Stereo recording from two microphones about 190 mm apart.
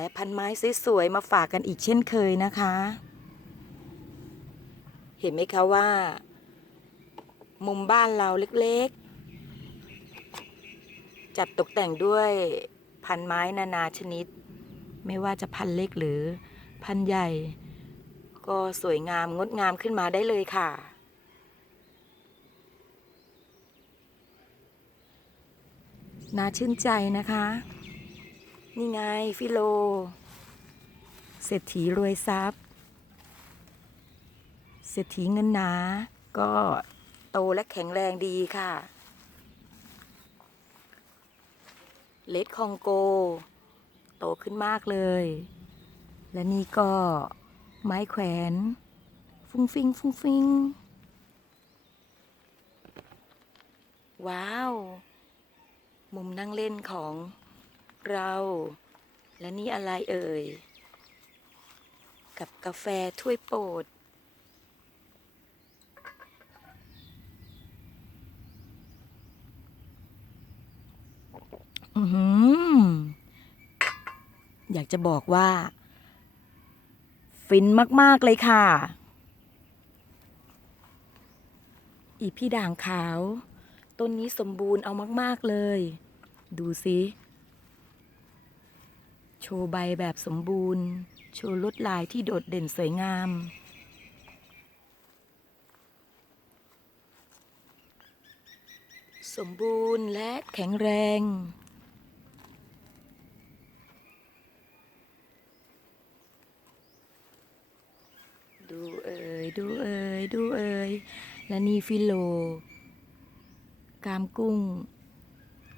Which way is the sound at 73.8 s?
Centre (ahead or behind).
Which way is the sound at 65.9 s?
10° left (ahead or behind).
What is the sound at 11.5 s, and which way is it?
Speech, 20° left (ahead or behind).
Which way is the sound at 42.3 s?
20° left (ahead or behind).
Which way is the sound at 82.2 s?
10° left (ahead or behind).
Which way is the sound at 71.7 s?
25° left (ahead or behind).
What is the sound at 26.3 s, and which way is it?
Speech, 15° left (ahead or behind).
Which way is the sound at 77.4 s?
10° left (ahead or behind).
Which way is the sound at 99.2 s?
Centre (ahead or behind).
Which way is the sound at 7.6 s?
30° left (ahead or behind).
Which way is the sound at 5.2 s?
25° left (ahead or behind).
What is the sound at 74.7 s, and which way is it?
Speech, 25° left (ahead or behind).